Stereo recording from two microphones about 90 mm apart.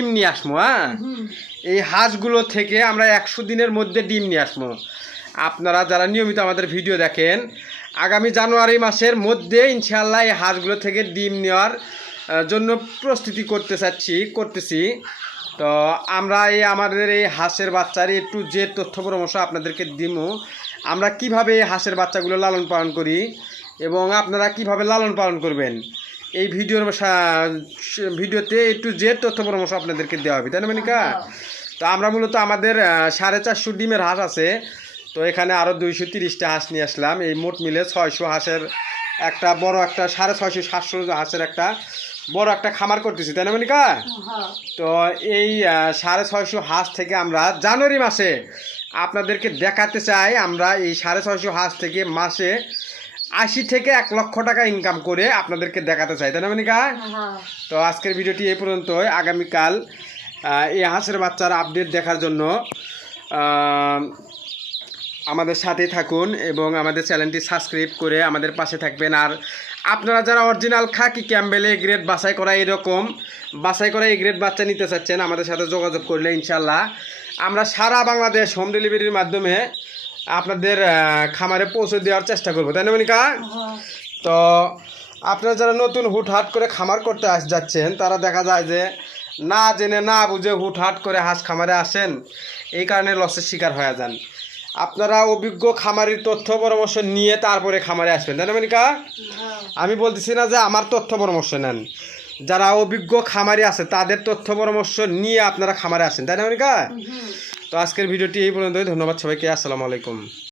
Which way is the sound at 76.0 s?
Centre (ahead or behind).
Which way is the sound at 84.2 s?
25° left (ahead or behind).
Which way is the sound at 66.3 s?
20° left (ahead or behind).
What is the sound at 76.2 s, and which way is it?
A man's voice, 35° left (ahead or behind).